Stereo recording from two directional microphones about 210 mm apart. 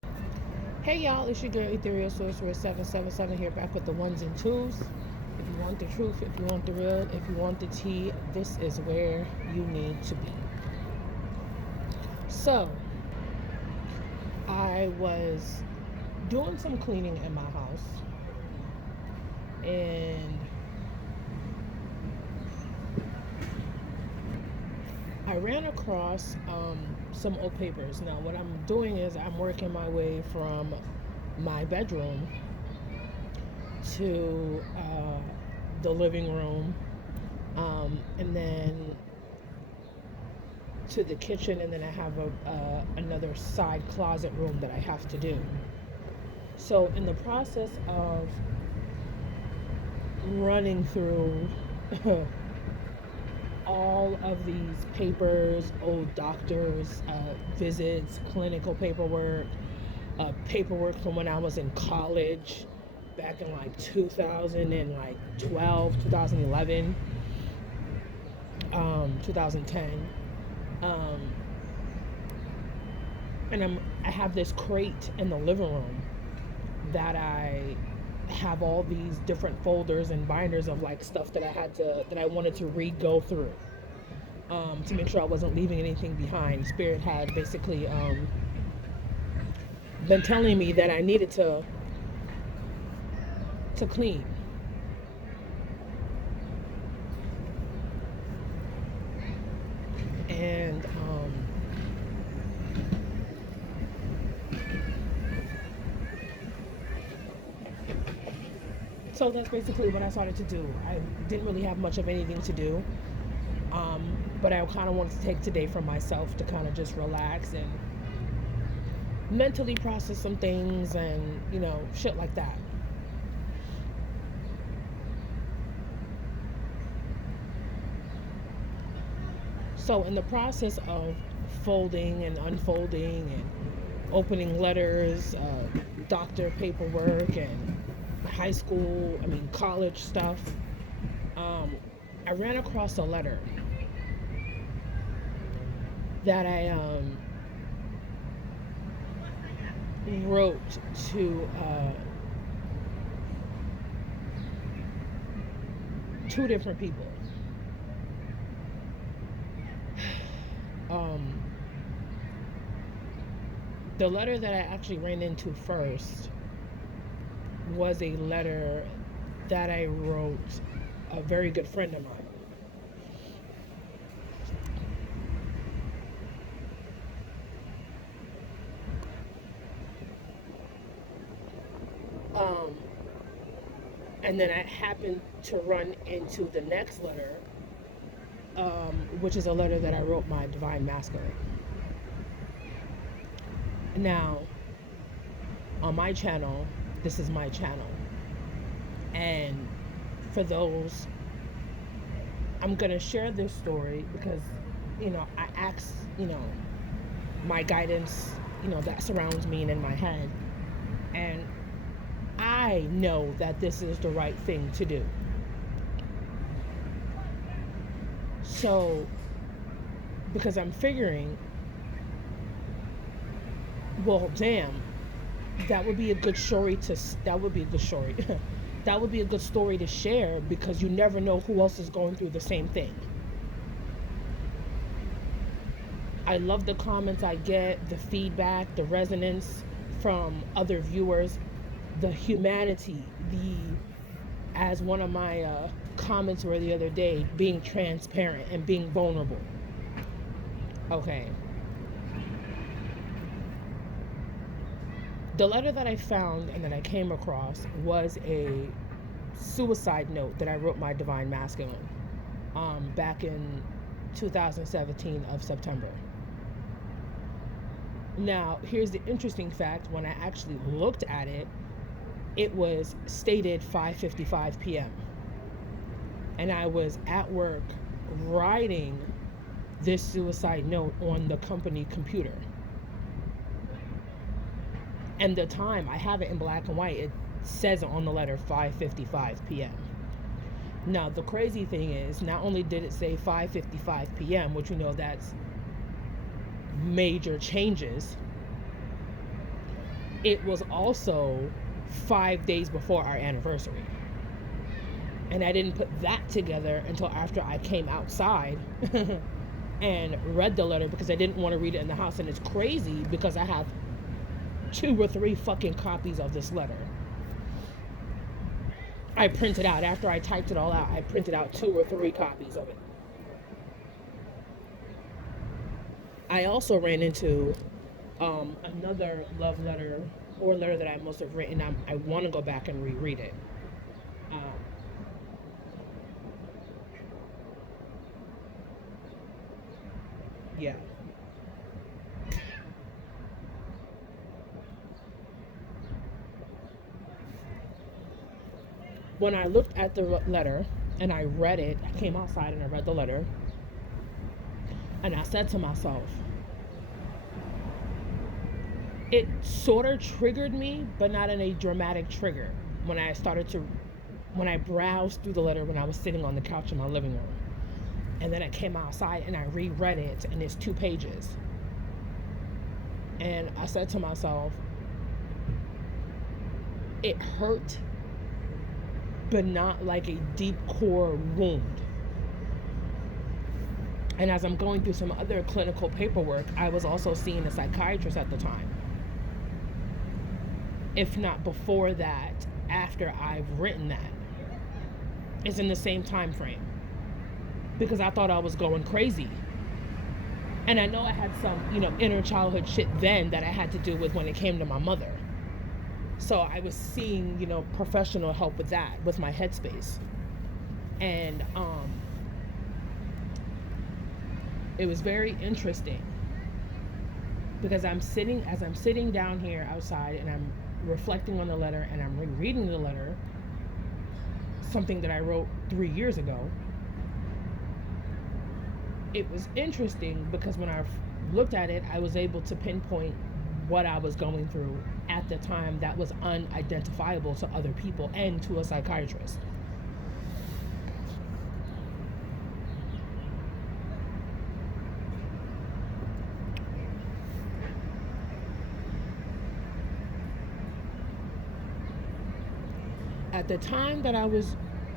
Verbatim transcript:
Hey y'all, it's your girl Ethereal Sorcerer seven seven seven here, back with the ones and twos. If you want the truth, if you want the real, if you want the tea, this is where you need to be. So, I was doing some cleaning in my house, and I ran across um, some old papers. Now, what I'm doing is I'm working my way from my bedroom to uh, the living room, um, and then to the kitchen, and then I have a, uh, another side closet room that I have to do. So in the process of running through all of these papers, old doctors' uh, visits, clinical paperwork, uh, paperwork from when I was in college, back in like two thousand twelve, two thousand eleven, um, two thousand ten, um, and I'm I have this crate in the living room that I have all these different folders and binders of like stuff that I had to that I wanted to re-go through um, to make sure I wasn't leaving anything behind. Spirit had basically um, been telling me that I needed to to clean. And um, so that's basically what I started to do. I didn't really have much of anything to do, um, but I kind of wanted to take today for myself to kind of just relax and mentally process some things and, you know, shit like that. So in the process of folding and unfolding and opening letters, uh, doctor paperwork, and high school, I mean college stuff, um, I ran across a letter that I um, wrote to uh, two different people. Um, the letter that I actually ran into first was a letter that I wrote a very good friend of mine. Um, and then I happened to run into the next letter, um, which is a letter that I wrote my Divine Masculine. Now, on my channel, this is my channel, and for those, I'm gonna share this story because, you know, I ask, you know, my guidance, you know, that surrounds me and in my head, and I know that this is the right thing to do. So, because I'm figuring, well, damn, that would be a good story to, that would be a good story. That would be a good story to share, because you never know who else is going through the same thing. I love the comments I get, the feedback, the resonance from other viewers, the humanity, the as one of my uh, comments were the other day, being transparent and being vulnerable. Okay. The letter that I found and that I came across was a suicide note that I wrote my divine masculine um, back in two thousand seventeen of September. Now, here's the interesting fact. When I actually looked at it, it was stated five fifty-five p.m. And I was at work writing this suicide note on the company computer. And the time, I have it in black and white. It says on the letter five fifty-five p.m. Now, the crazy thing is, not only did it say five fifty-five p.m., which you know that's major changes, it was also five days before our anniversary. And I didn't put that together until after I came outside and read the letter, because I didn't want to read it in the house. And it's crazy because I have two or three fucking copies of this letter. I printed out, after I typed it all out, I printed out two or three copies of it. I also ran into um, another love letter, or letter that I must have written. I'm, I want to go back and reread it. Um, yeah. When I looked at the letter and I read it, I came outside and I read the letter, and I said to myself, it sort of triggered me, but not in a dramatic trigger. When I started to, when I browsed through the letter when I was sitting on the couch in my living room, and then I came outside and I reread it, and it's two pages. And I said to myself, it hurt, but not like a deep core wound. And as I'm going through some other clinical paperwork, I was also seeing a psychiatrist at the time. If not before that, after I've written that. It's in the same time frame. Because I thought I was going crazy. And I know I had some, you know, inner childhood shit then that I had to deal with when it came to my mother. So I was seeing, you know, professional help with that, with my headspace. And um, it was very interesting, because I'm sitting, as I'm sitting down here outside and I'm reflecting on the letter and I'm rereading the letter, something that I wrote three years ago. It was interesting because when I looked at it, I was able to pinpoint what I was going through at the time that was unidentifiable to other people and to a psychiatrist. At the time that I was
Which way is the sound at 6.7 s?
30° right (ahead or behind).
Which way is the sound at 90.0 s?
30° right (ahead or behind).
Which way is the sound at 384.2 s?
35° right (ahead or behind).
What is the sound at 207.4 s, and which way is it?
Speech, 35° right (ahead or behind).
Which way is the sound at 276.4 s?
35° right (ahead or behind).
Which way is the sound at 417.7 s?
35° right (ahead or behind).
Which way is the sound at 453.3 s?
30° right (ahead or behind).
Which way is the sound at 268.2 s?
35° right (ahead or behind).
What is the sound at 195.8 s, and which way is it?
Speech, 35° right (ahead or behind).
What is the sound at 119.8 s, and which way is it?
A woman's voice, 35° right (ahead or behind).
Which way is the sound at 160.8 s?
30° right (ahead or behind).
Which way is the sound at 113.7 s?
35° right (ahead or behind).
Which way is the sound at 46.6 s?
35° right (ahead or behind).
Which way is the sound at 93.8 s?
35° right (ahead or behind).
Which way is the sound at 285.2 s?
35° right (ahead or behind).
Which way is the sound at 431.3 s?
35° right (ahead or behind).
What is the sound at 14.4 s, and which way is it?
Speech, 30° right (ahead or behind).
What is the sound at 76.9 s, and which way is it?
Speech, 35° right (ahead or behind).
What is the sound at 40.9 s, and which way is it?
Speech, 35° right (ahead or behind).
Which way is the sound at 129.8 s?
30° right (ahead or behind).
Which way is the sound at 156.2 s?
35° right (ahead or behind).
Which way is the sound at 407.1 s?
35° right (ahead or behind).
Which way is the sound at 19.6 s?
40° right (ahead or behind).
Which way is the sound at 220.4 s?
35° right (ahead or behind).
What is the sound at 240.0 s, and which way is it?
Speech, 35° right (ahead or behind).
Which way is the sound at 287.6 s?
35° right (ahead or behind).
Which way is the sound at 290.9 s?
35° right (ahead or behind).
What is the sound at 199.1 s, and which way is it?
Speech, 35° right (ahead or behind).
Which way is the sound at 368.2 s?
35° right (ahead or behind).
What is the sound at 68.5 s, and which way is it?
Speech, 30° right (ahead or behind).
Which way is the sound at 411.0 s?
35° right (ahead or behind).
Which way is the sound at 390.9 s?
30° right (ahead or behind).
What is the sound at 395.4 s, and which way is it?
Speech, 35° right (ahead or behind).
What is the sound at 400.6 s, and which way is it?
Speech, 35° right (ahead or behind).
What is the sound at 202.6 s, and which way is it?
Speech, 35° right (ahead or behind).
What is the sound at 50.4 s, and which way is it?
Speech, 35° right (ahead or behind).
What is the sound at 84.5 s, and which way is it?
Speech, 35° right (ahead or behind).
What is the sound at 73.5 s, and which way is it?
Speech, 35° right (ahead or behind).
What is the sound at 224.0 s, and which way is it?
Speech, 35° right (ahead or behind).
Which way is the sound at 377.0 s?
30° right (ahead or behind).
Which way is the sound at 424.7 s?
35° right (ahead or behind).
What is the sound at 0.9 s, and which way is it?
Speech, 30° right (ahead or behind).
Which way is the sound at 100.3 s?
35° right (ahead or behind).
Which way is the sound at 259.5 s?
35° right (ahead or behind).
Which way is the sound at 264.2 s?
35° right (ahead or behind).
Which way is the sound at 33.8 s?
35° right (ahead or behind).